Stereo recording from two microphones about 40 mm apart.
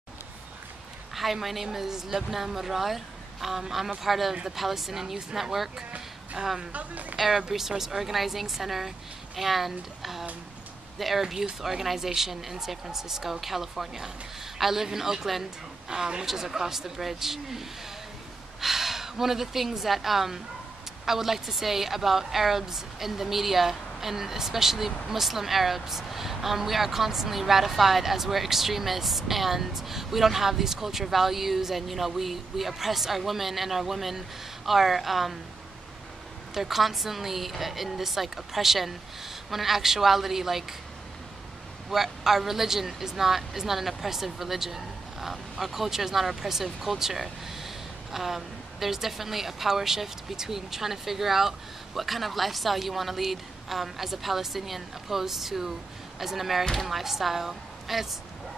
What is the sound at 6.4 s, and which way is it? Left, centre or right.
Speech, centre.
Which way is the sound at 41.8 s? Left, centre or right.
Centre.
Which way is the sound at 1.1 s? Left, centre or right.
Centre.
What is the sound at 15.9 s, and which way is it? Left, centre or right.
Speech, centre.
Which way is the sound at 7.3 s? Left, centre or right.
Centre.